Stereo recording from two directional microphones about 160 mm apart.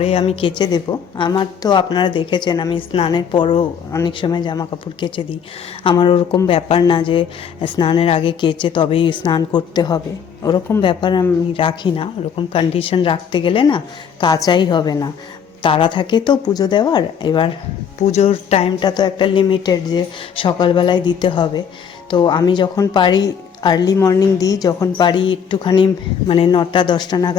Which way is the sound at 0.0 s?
40° left (ahead or behind).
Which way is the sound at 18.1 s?
40° left (ahead or behind).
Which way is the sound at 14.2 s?
25° left (ahead or behind).